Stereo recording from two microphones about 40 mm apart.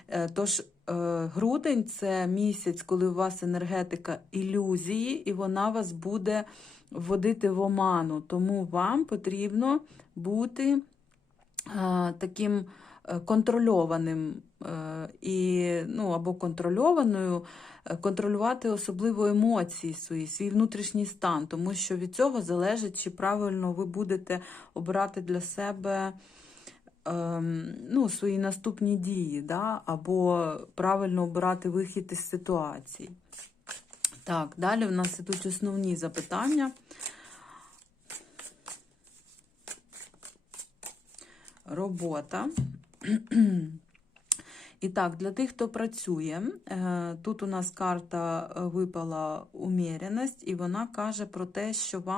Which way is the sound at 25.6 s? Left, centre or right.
Left.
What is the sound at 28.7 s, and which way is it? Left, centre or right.
Speech, left.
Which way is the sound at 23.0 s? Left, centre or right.
Left.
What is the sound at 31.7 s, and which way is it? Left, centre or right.
Speech, left.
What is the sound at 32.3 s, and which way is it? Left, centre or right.
Speech, left.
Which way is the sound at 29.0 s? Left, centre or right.
Left.